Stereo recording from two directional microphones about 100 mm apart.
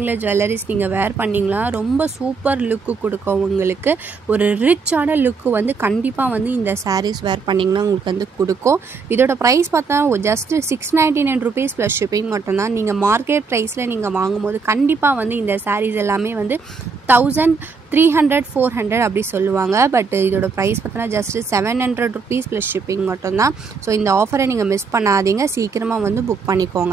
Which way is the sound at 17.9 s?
25° right (ahead or behind).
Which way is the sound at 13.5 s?
25° right (ahead or behind).